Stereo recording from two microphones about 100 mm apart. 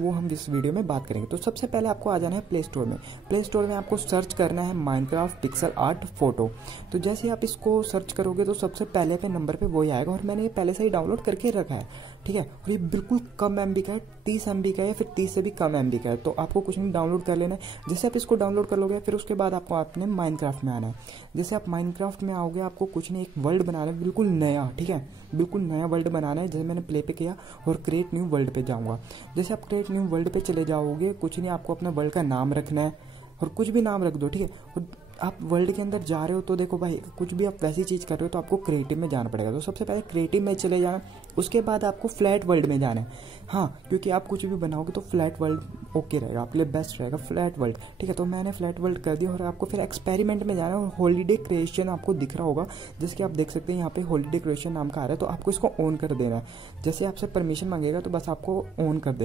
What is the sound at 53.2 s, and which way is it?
A woman's voice, 50° right (ahead or behind).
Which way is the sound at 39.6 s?
50° right (ahead or behind).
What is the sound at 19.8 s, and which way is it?
Speech, 45° right (ahead or behind).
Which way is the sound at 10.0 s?
40° right (ahead or behind).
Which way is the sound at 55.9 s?
55° right (ahead or behind).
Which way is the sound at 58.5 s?
30° right (ahead or behind).